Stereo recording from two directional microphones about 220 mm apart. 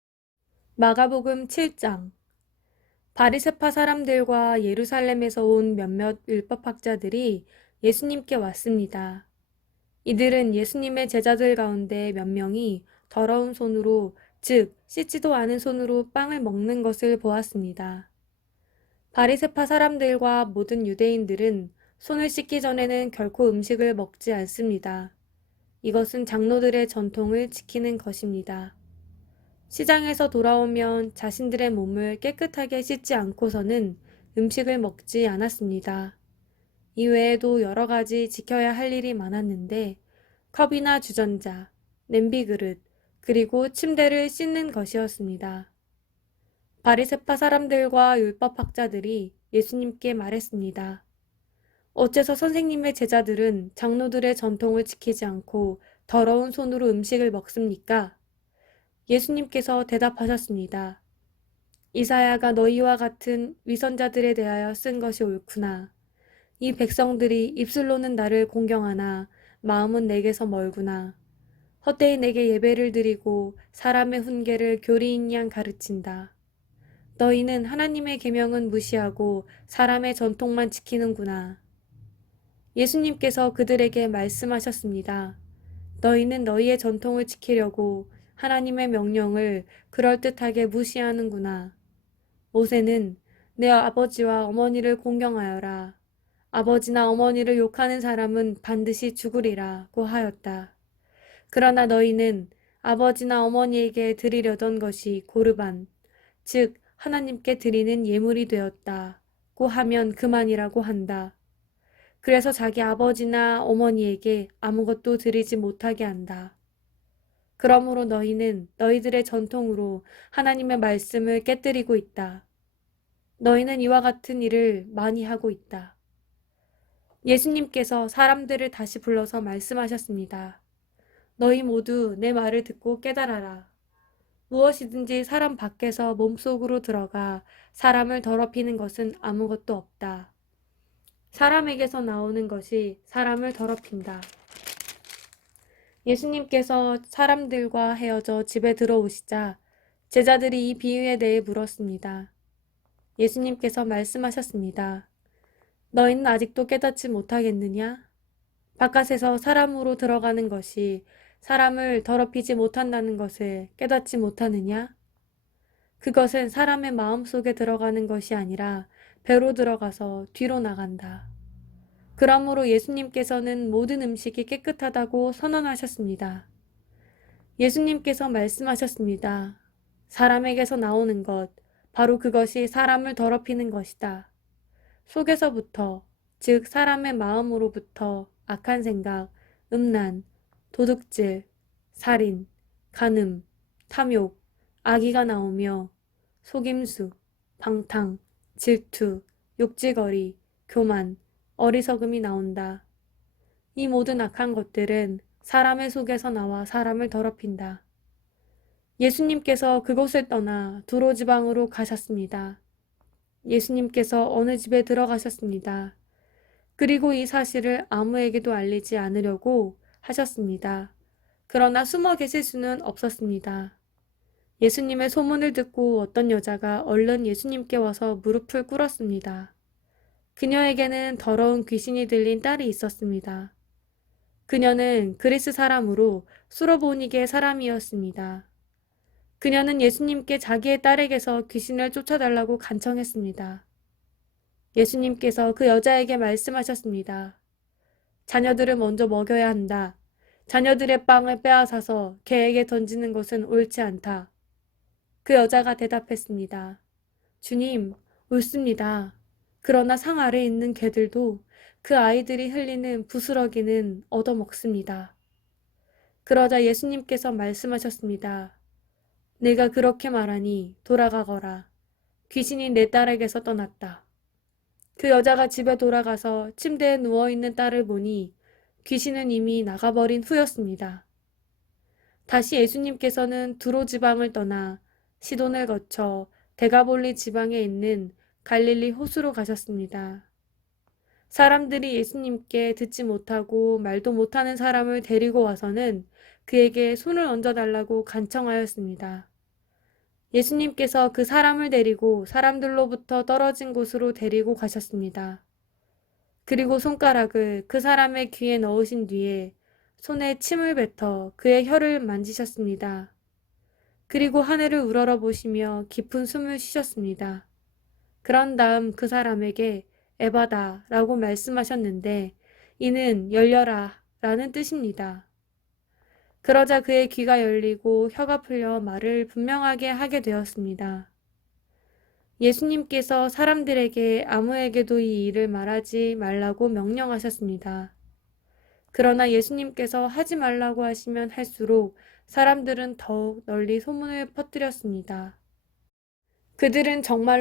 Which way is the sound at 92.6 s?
45° left (ahead or behind).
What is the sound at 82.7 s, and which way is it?
Speech, 40° left (ahead or behind).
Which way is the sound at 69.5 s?
40° left (ahead or behind).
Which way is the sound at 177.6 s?
40° left (ahead or behind).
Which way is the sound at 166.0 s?
40° left (ahead or behind).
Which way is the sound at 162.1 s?
40° left (ahead or behind).